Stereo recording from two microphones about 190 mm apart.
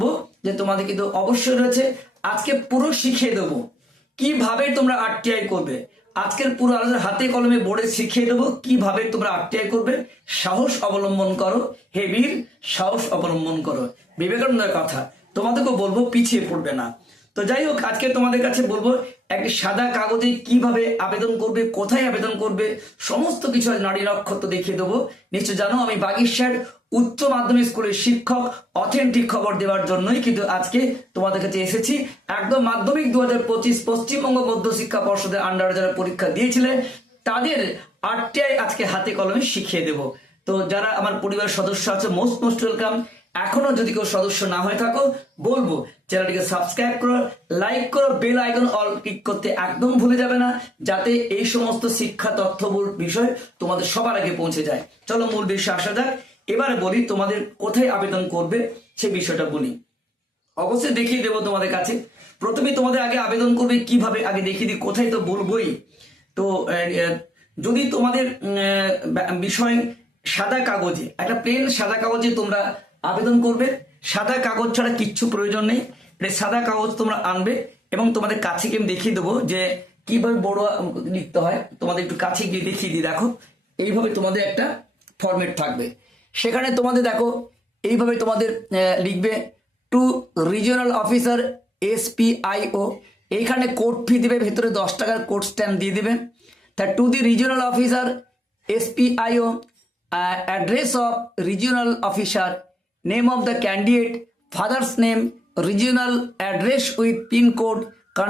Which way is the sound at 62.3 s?
10° right (ahead or behind).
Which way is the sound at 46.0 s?
10° right (ahead or behind).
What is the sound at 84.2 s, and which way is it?
Speech, 60° right (ahead or behind).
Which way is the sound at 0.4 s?
Centre (ahead or behind).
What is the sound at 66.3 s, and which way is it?
Speech, centre (ahead or behind).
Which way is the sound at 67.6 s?
10° right (ahead or behind).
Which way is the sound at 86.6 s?
Centre (ahead or behind).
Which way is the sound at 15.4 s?
Centre (ahead or behind).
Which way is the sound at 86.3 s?
5° left (ahead or behind).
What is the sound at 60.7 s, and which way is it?
Speech, centre (ahead or behind).